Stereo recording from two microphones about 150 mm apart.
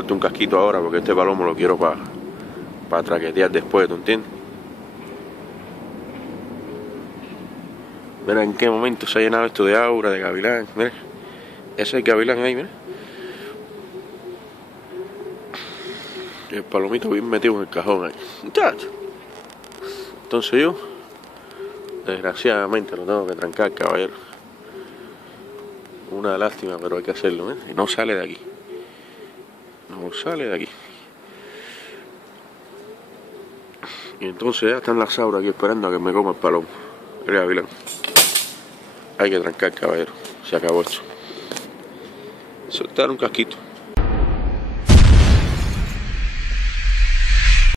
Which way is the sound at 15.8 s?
20° right (ahead or behind).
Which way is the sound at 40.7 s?
5° right (ahead or behind).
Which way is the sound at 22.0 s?
5° left (ahead or behind).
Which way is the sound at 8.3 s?
15° left (ahead or behind).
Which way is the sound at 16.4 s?
5° right (ahead or behind).